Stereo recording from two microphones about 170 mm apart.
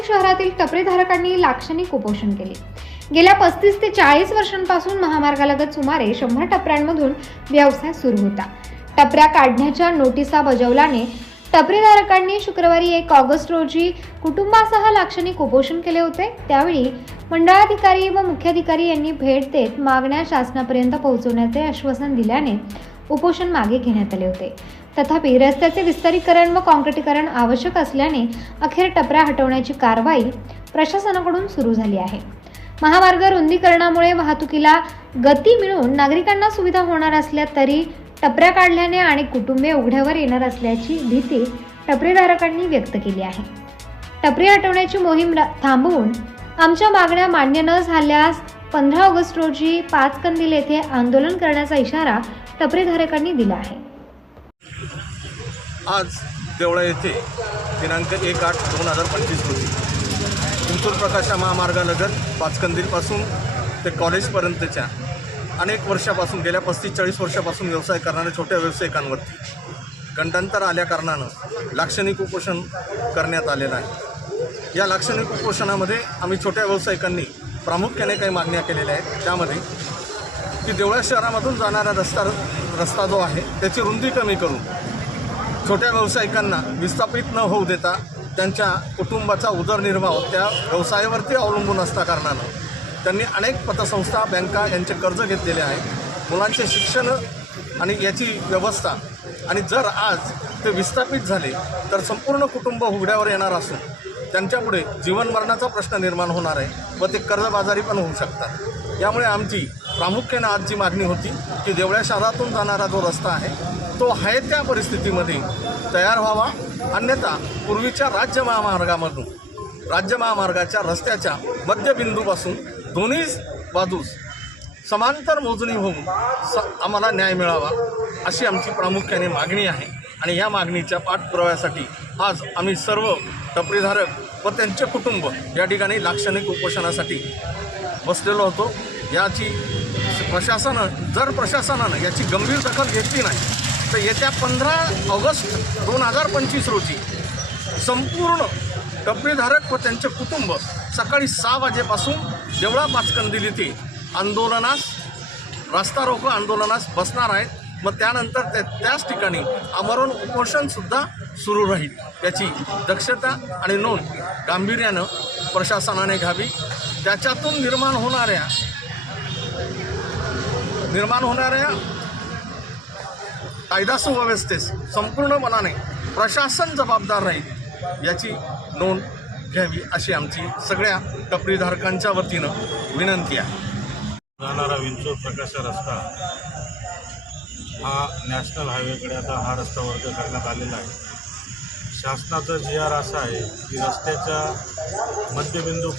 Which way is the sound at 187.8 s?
15° left (ahead or behind).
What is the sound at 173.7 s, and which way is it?
Speech, 20° left (ahead or behind).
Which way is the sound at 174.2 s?
20° left (ahead or behind).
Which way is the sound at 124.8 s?
15° left (ahead or behind).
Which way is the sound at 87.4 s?
15° left (ahead or behind).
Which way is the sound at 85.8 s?
15° left (ahead or behind).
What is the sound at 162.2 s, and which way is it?
A man's voice, 20° left (ahead or behind).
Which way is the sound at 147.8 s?
20° left (ahead or behind).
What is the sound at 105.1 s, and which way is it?
A man's voice, 40° left (ahead or behind).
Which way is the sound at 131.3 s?
10° left (ahead or behind).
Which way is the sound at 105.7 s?
20° left (ahead or behind).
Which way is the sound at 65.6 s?
15° left (ahead or behind).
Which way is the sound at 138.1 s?
20° left (ahead or behind).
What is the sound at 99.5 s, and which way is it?
Speech, 15° left (ahead or behind).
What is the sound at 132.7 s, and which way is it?
A man's voice, 15° left (ahead or behind).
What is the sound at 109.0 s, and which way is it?
A man's voice, 20° left (ahead or behind).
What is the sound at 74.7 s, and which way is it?
A man's voice, 15° left (ahead or behind).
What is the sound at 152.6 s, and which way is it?
A man's voice, 20° left (ahead or behind).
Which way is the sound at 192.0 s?
15° left (ahead or behind).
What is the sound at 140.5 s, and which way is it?
A man's voice, 20° left (ahead or behind).